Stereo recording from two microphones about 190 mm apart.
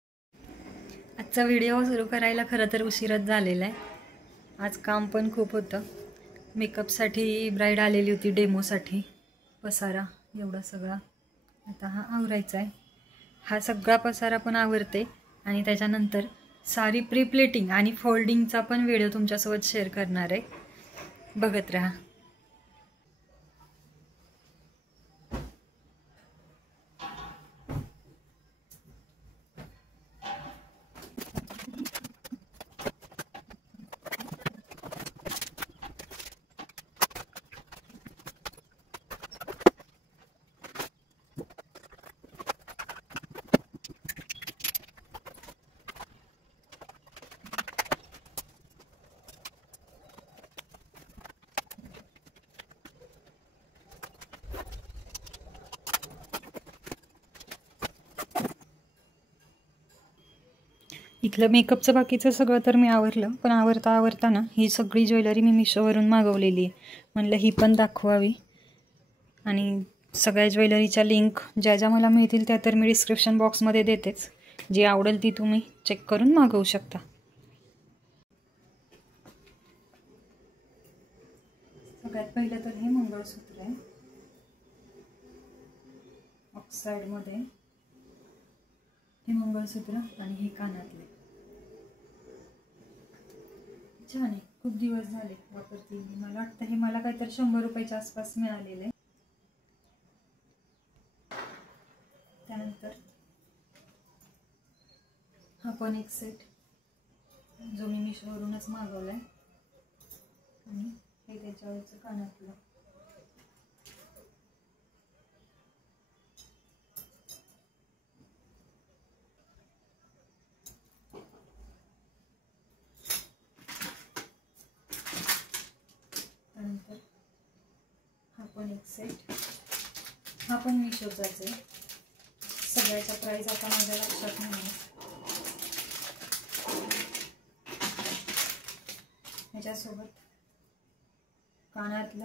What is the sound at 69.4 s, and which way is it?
Speech, 5° left (ahead or behind).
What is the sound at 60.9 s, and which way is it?
Speech, centre (ahead or behind).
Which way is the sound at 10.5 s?
25° right (ahead or behind).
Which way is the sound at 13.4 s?
5° right (ahead or behind).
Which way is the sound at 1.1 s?
5° left (ahead or behind).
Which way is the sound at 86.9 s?
15° left (ahead or behind).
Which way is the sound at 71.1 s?
10° left (ahead or behind).